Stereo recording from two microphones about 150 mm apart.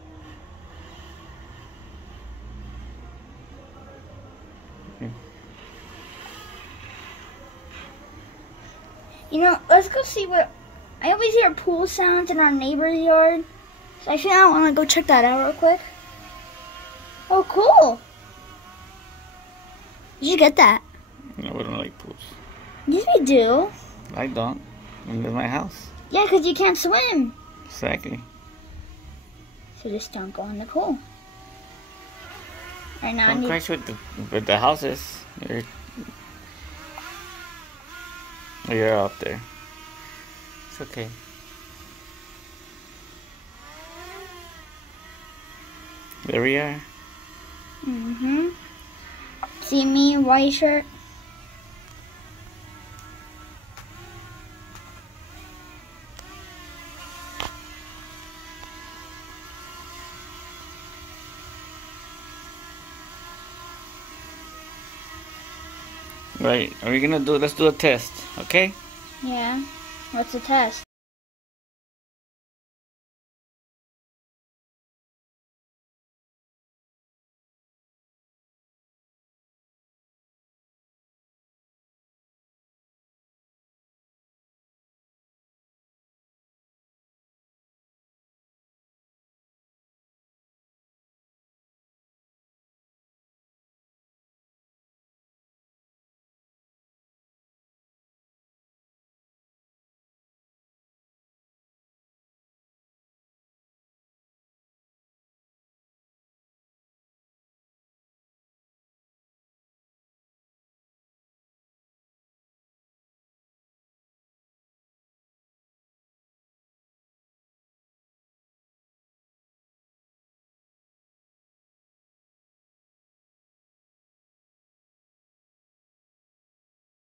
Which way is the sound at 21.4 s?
20° left (ahead or behind).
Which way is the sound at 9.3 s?
40° left (ahead or behind).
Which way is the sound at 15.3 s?
50° left (ahead or behind).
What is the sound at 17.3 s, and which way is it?
Speech, 40° left (ahead or behind).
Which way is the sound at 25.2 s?
10° left (ahead or behind).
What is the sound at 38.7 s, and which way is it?
Speech, 15° left (ahead or behind).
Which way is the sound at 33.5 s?
15° left (ahead or behind).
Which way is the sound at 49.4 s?
40° left (ahead or behind).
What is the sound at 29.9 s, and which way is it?
Speech, 40° left (ahead or behind).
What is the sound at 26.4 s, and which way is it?
Speech, 40° left (ahead or behind).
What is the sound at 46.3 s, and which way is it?
Speech, 15° left (ahead or behind).